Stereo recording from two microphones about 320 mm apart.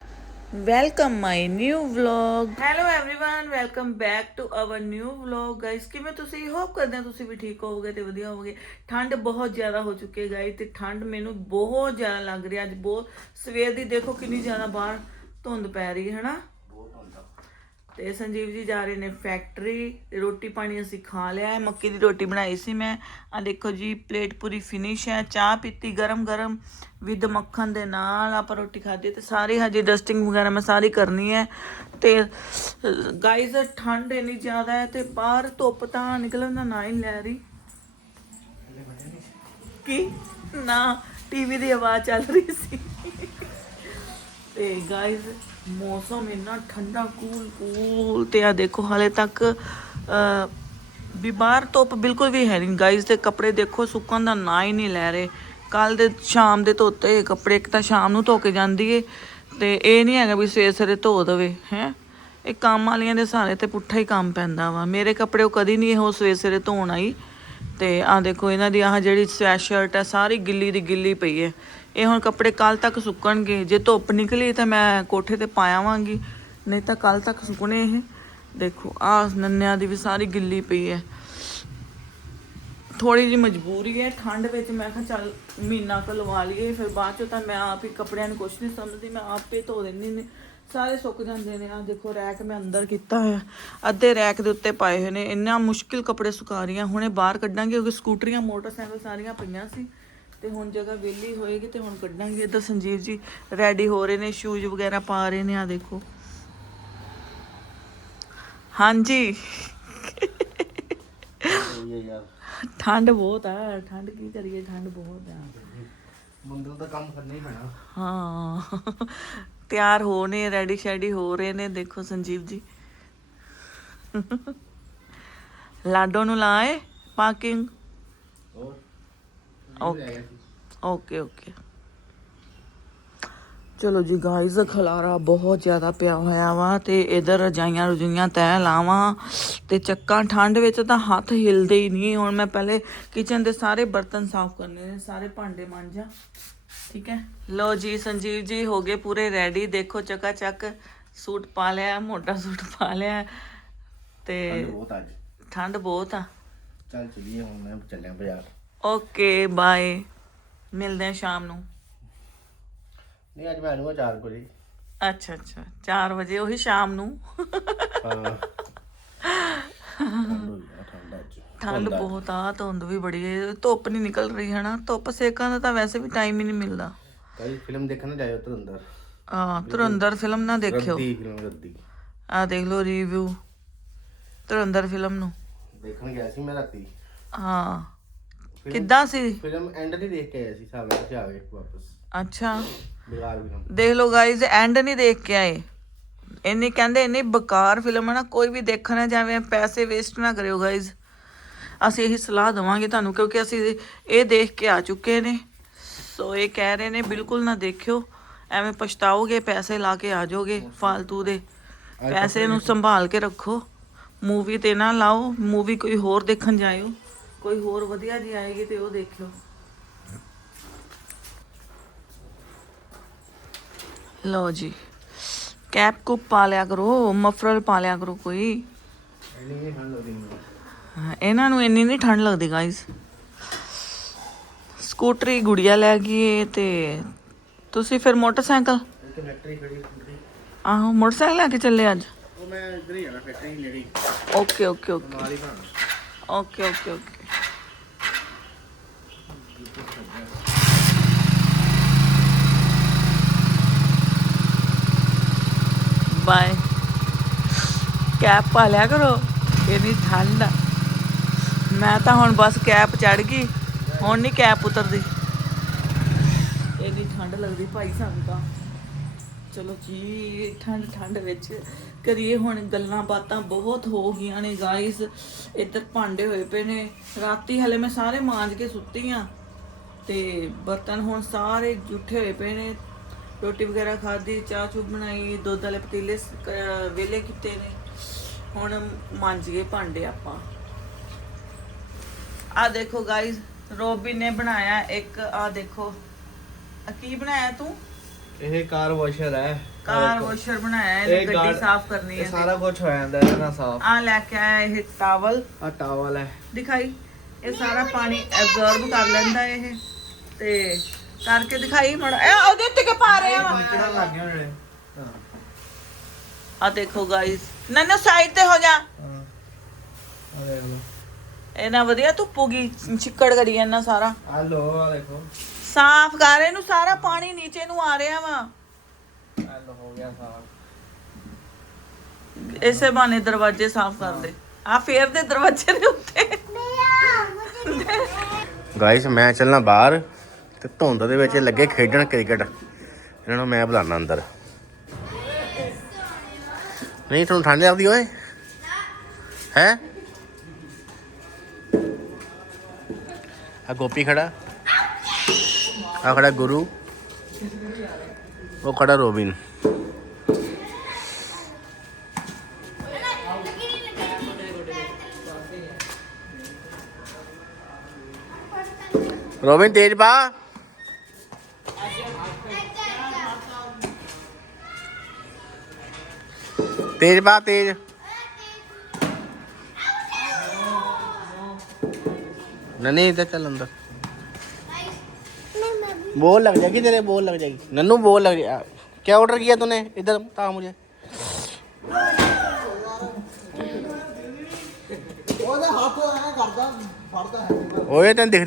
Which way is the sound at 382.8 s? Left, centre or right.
Centre.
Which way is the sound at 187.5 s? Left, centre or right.
Centre.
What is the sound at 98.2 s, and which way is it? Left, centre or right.
Speech, right.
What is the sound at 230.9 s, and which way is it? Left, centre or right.
Speech, centre.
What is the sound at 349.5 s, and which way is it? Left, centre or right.
Speech, centre.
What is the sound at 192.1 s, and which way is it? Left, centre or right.
Speech, centre.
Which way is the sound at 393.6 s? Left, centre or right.
Centre.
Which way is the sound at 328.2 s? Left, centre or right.
Centre.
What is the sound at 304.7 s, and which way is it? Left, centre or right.
Speech, centre.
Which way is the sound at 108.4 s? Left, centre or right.
Centre.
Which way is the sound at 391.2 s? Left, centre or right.
Centre.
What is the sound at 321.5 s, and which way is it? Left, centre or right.
Speech, centre.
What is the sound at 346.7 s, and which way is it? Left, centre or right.
Speech, centre.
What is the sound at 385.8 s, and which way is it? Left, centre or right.
Speech, right.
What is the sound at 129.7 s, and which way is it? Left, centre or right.
A man's voice, centre.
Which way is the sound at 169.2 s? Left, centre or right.
Centre.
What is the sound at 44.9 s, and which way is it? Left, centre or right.
Speech, centre.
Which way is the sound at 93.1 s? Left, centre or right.
Centre.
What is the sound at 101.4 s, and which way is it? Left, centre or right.
Speech, centre.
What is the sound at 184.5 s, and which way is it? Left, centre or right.
Speech, centre.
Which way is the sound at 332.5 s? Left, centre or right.
Centre.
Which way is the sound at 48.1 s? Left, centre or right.
Centre.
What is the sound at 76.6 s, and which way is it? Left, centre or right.
Speech, centre.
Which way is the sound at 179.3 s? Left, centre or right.
Centre.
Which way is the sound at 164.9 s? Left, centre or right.
Centre.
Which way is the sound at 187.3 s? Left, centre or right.
Centre.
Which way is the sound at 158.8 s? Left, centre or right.
Centre.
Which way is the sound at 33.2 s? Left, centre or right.
Right.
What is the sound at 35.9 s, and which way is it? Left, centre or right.
Speech, centre.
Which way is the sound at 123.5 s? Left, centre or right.
Centre.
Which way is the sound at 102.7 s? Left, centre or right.
Centre.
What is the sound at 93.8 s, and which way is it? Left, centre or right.
Speech, centre.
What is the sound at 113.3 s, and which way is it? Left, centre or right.
Speech, centre.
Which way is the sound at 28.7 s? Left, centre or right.
Right.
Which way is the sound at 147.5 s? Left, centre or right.
Centre.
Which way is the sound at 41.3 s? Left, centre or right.
Centre.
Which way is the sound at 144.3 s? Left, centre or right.
Right.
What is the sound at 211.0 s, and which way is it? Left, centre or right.
Speech, centre.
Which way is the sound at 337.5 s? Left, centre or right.
Centre.